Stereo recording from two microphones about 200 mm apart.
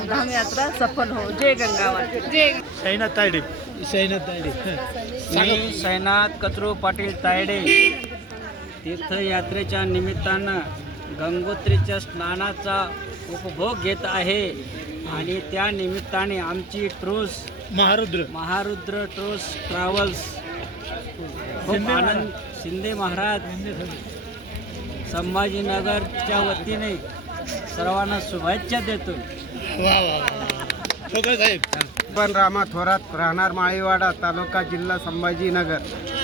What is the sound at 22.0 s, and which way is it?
Speech, 40° left (ahead or behind).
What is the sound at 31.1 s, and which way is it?
Speech, 45° left (ahead or behind).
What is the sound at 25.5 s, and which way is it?
Speech, 40° left (ahead or behind).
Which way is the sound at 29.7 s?
60° left (ahead or behind).